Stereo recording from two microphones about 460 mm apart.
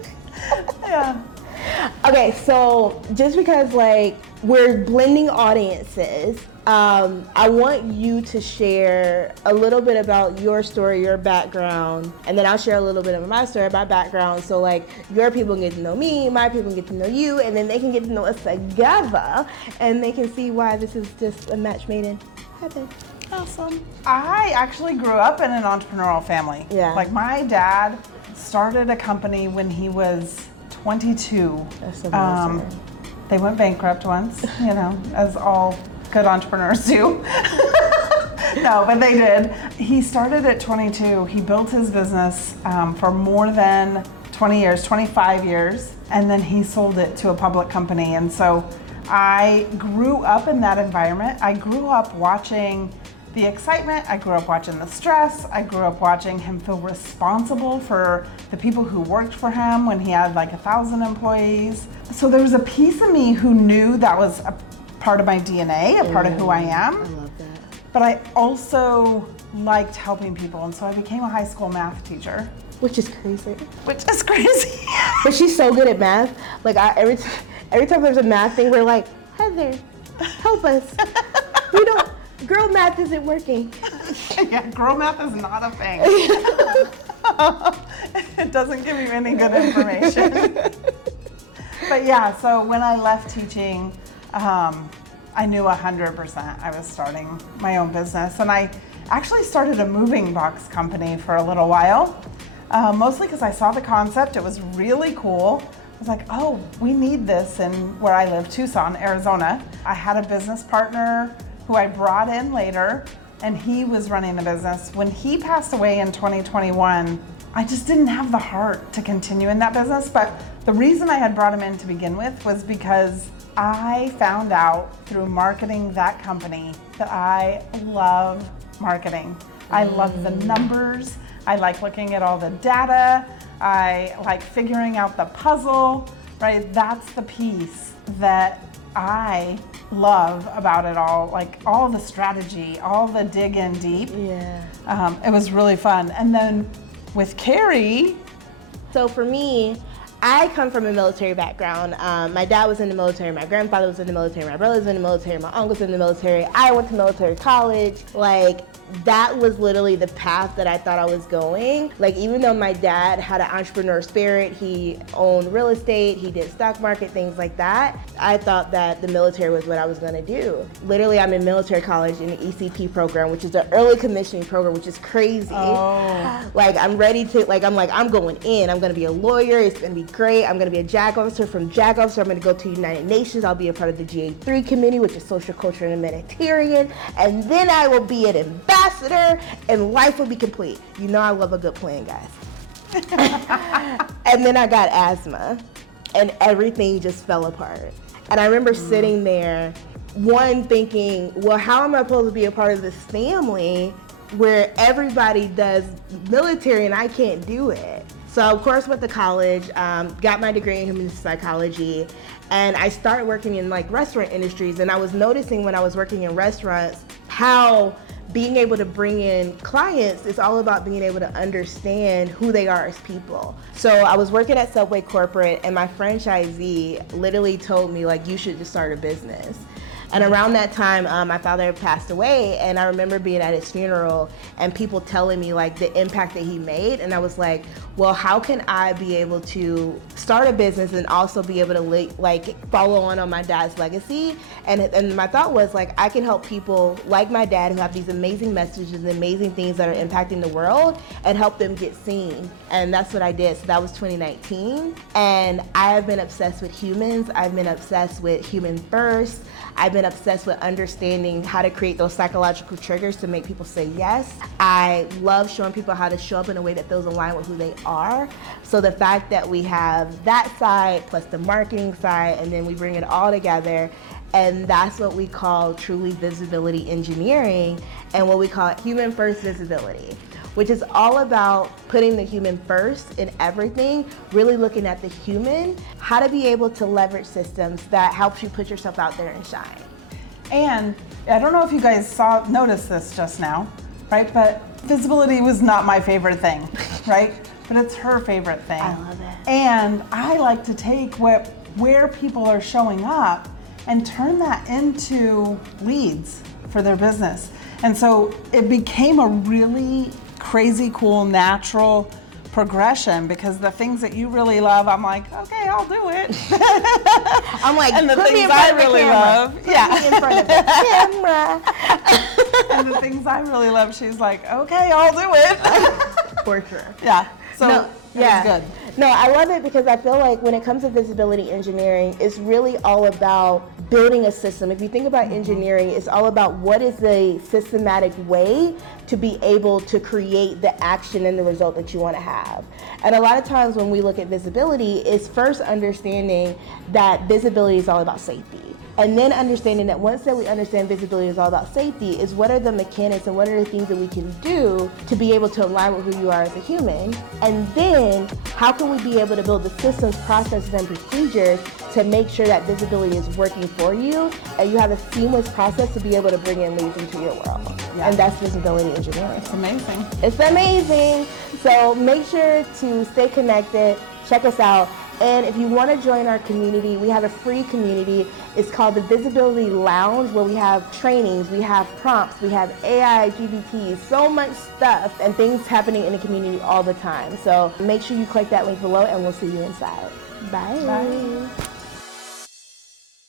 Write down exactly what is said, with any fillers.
Yeah. Okay, so just because like we're blending audiences, um, I want you to share a little bit about your story, your background, and then I'll share a little bit of my story, my background. So like your people get to know me, my people get to know you, and then they can get to know us together, and they can see why this is just a match made in heaven. Awesome. I actually grew up in an entrepreneurial family. Yeah. Like my dad started a company when he was twenty-two. That's amazing. Um, they went bankrupt once, you know, as all good entrepreneurs do. No, but they did. He started at twenty-two. He built his business um, for more than twenty years, twenty-five years, and then he sold it to a public company. And so I grew up in that environment. I grew up watching the excitement, I grew up watching the stress, I grew up watching him feel responsible for the people who worked for him when he had like a thousand employees. So there was a piece of me who knew that was a part of my D N A, a part mm, of who I am. I love that. But I also liked helping people, and so I became a high school math teacher. Which is crazy. Which is crazy. But she's so good at math. Like I, every, t- every time there's a math thing, we're like, Heather, help us. We don't, girl math isn't working. Yeah, girl math is not a thing. It doesn't give you any good information. But yeah, so when I left teaching, um, I knew one hundred percent I was starting my own business. And I actually started a moving box company for a little while, uh, mostly because I saw the concept. It was really cool. I was like, oh, we need this in where I live, Tucson, Arizona. I had a business partner who I brought in later, and he was running the business. When he passed away in twenty twenty-one, I just didn't have the heart to continue in that business. But the reason I had brought him in to begin with was because I found out through marketing that company that I love marketing. I love the numbers. I like looking at all the data. I like figuring out the puzzle, right? That's the piece that I love about it all, like all the strategy, all the dig in deep. Yeah. Um, it was really fun. And then with Carrie. So for me, I come from a military background. Um, my dad was in the military, my grandfather was in the military, my brother was in the military, my uncle was in the military. I went to military college. Like, that was literally the path that I thought I was going. Like, even though my dad had an entrepreneur spirit, he owned real estate, he did stock market, things like that, I thought that the military was what I was gonna do. Literally, I'm in military college in the E C P program, which is the early commissioning program, which is crazy. Oh. Like, I'm ready to, like, I'm like, I'm going in, I'm gonna be a lawyer, it's gonna be great, I'm gonna be a JAG officer. From JAG officer, I'm gonna go to United Nations, I'll be a part of the G A three committee, which is social, culture, and humanitarian, and then I will be an ambassador. And life will be complete. You know I love a good plan, guys. And then I got asthma, and everything just fell apart. And I remember mm-hmm. sitting there, one thinking, well, how am I supposed to be a part of this family where everybody does military and I can't do it? So of course went to college, um, got my degree in human psychology, and I started working in like restaurant industries. And I was noticing when I was working in restaurants how being able to bring in clients is all about being able to understand who they are as people. So I was working at Subway Corporate, and my franchisee literally told me, like, you should just start a business. And around that time, um, my father passed away, and I remember being at his funeral and people telling me like the impact that he made. And I was like, well, how can I be able to start a business and also be able to li- like follow on on my dad's legacy? And, and my thought was like, I can help people like my dad who have these amazing messages and amazing things that are impacting the world and help them get seen. And that's what I did. So that was twenty nineteen. And I have been obsessed with humans. I've been obsessed with human first. I've been obsessed with understanding how to create those psychological triggers to make people say yes. I love showing people how to show up in a way that feels aligned with who they are. So the fact that we have that side plus the marketing side, and then we bring it all together, and that's what we call truly visibility engineering, and what we call human first visibility, which is all about putting the human first in everything, really looking at the human, how to be able to leverage systems that helps you put yourself out there and shine. And I don't know if you guys saw, noticed this just now, right? But visibility was not my favorite thing, right? But it's her favorite thing. I love it. And I like to take what, where people are showing up and turn that into leads for their business. And so it became a really crazy, cool, natural progression, because the things that you really love, I'm like, okay, I'll do it. I'm like, and the put things me in front I of the really camera. love, put yeah, me in front of the camera. And the things I really love, she's like, okay, I'll do it. For sure. Yeah. So no, it yeah. was good. No, I love it because I feel like when it comes to visibility engineering, it's really all about building a system. If you think about mm-hmm. engineering, it's all about what is a systematic way to be able to create the action and the result that you want to have. And a lot of times when we look at visibility, it's first understanding that visibility is all about safety. And then understanding that once that we understand visibility is all about safety, is what are the mechanics and what are the things that we can do to be able to align with who you are as a human. And then how can we be able to build the systems, processes, and procedures to make sure that visibility is working for you and you have a seamless process to be able to bring in leads into your world. Yeah. And that's visibility engineering. It's amazing. It's amazing. So make sure to stay connected, check us out. And if you want to join our community, we have a free community. It's called the Visibility Lounge, where we have trainings, we have prompts, we have A I, G B Ts, so much stuff and things happening in the community all the time. So make sure you click that link below and we'll see you inside. Bye. Bye.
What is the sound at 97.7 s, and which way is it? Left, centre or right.
A woman's voice, left.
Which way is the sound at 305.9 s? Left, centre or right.
Left.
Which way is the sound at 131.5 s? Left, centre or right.
Left.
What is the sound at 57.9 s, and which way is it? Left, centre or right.
Speech, left.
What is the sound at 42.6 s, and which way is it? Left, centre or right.
A woman's voice, left.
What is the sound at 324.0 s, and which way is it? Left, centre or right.
A woman's voice, left.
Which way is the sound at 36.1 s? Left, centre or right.
Left.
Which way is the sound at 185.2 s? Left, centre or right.
Right.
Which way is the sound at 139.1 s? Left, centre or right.
Left.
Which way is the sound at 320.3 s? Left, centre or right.
Left.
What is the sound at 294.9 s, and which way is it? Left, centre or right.
A woman's voice, left.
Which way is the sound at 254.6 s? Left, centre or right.
Right.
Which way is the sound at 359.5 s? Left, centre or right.
Right.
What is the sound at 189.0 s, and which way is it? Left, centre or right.
Speech, right.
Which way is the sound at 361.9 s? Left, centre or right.
Right.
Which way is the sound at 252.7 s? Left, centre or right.
Right.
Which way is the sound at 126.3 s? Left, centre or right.
Left.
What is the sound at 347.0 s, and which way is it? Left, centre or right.
A woman's voice, right.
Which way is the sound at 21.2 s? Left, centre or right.
Right.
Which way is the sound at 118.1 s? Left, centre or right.
Left.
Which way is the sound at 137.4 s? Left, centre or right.
Left.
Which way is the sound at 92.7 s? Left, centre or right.
Left.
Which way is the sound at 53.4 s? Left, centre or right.
Left.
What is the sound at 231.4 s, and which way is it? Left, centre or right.
Speech, right.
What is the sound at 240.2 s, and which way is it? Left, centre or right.
Speech, right.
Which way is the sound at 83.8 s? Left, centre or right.
Left.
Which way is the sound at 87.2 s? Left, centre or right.
Left.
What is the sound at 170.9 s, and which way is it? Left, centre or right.
Speech, right.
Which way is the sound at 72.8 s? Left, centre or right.
Right.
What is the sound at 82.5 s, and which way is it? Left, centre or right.
Speech, right.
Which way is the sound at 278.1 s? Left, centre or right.
Right.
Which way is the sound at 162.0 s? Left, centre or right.
Right.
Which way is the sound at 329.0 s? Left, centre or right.
Right.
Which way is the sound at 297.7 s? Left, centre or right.
Left.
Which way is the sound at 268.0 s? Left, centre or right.
Right.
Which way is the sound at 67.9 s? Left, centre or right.
Left.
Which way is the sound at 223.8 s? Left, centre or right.
Right.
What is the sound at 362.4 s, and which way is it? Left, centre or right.
Speech, centre.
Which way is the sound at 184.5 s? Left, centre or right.
Right.